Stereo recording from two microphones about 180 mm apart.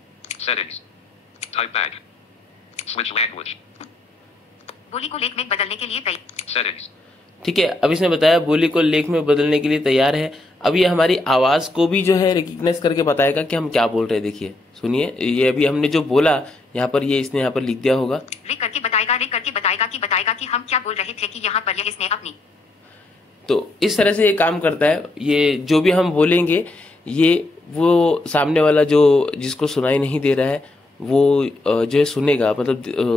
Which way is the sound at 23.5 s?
Centre (ahead or behind).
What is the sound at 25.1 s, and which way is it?
Speech, 5° right (ahead or behind).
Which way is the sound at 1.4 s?
35° left (ahead or behind).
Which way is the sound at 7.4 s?
Centre (ahead or behind).